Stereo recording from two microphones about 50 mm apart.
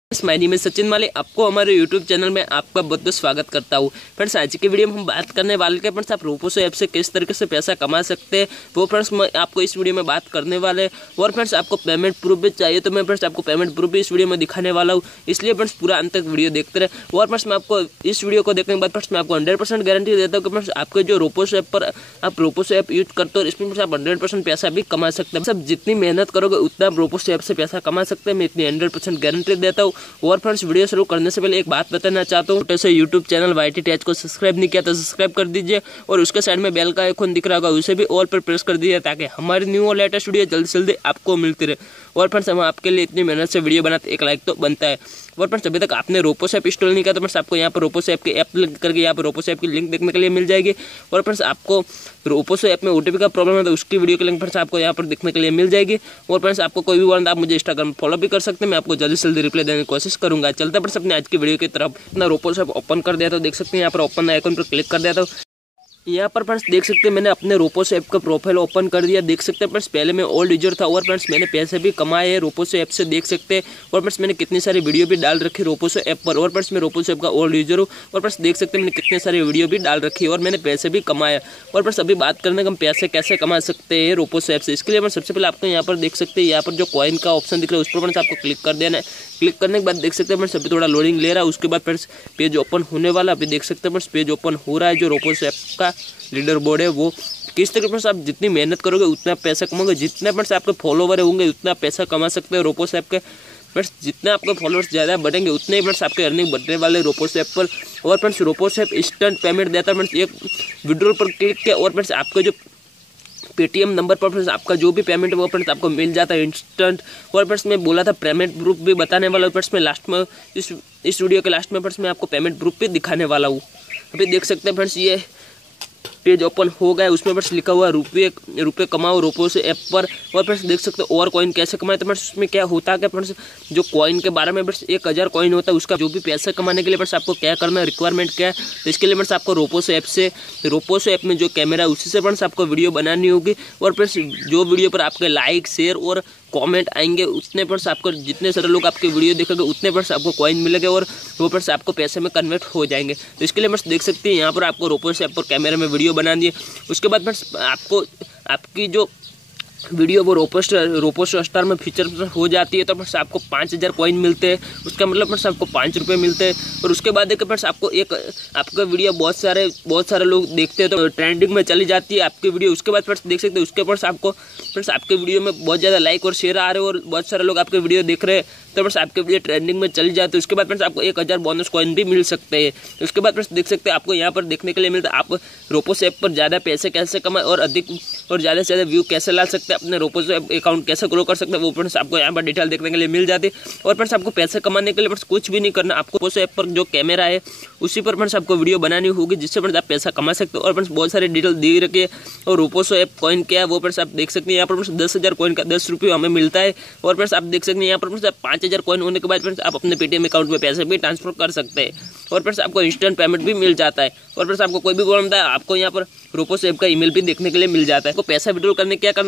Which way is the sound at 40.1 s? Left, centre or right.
Centre.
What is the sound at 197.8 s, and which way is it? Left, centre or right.
Speech, centre.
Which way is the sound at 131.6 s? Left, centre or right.
Centre.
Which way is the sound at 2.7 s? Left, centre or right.
Centre.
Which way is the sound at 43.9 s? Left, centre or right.
Centre.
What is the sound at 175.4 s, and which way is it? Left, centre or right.
Speech, centre.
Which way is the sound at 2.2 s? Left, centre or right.
Left.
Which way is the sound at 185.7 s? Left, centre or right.
Centre.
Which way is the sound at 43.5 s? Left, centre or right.
Centre.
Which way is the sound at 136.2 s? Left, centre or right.
Centre.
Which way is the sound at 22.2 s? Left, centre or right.
Centre.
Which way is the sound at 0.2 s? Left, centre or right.
Centre.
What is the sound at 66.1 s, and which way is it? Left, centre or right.
A man's voice, centre.